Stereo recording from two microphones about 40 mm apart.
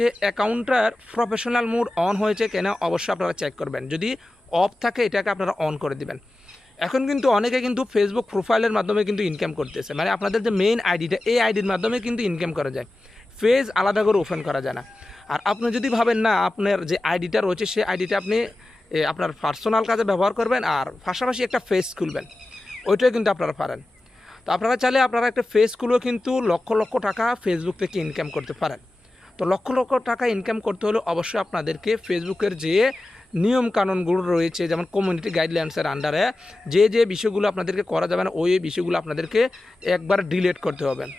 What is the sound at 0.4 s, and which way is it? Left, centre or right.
Speech, right.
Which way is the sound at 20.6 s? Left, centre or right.
Centre.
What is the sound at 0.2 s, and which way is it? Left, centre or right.
Speech, centre.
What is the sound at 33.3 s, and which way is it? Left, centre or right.
Speech, right.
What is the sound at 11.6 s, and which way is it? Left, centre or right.
Speech, right.